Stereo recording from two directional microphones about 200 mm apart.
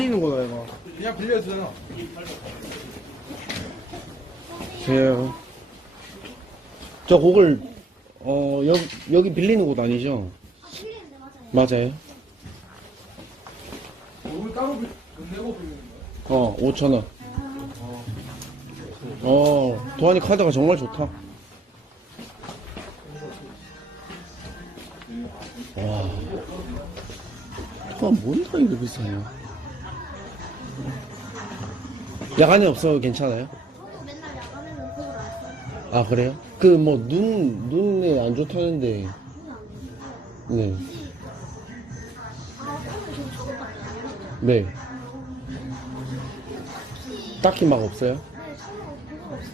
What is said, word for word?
있는 거다 이거. 그냥 빌려주잖아. 그래요. 저 곡을 어 여기 여기 빌리는 곳 아니죠? 아 빌리는데 맞아요. 맞아요. 곡을 따로 빌 내고 빌리는 거야? 어 오천 원. 어. 어 도안이 카드가 정말 좋다. 와. 도안 뭔가 이거 비싸요. 야간에 없어도 괜찮아요? 저는 맨날 야간에는 그걸 안 써요. 아 그래요? 그 뭐 눈 눈에 안 좋다는데. 네. 아 오늘 지금 초급밖에 안 해요? 네. 딱히 막 없어요?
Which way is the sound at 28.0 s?
30° right (ahead or behind).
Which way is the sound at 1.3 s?
40° left (ahead or behind).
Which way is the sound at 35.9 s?
40° right (ahead or behind).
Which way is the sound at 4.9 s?
10° right (ahead or behind).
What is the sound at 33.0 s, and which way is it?
Speech, 40° right (ahead or behind).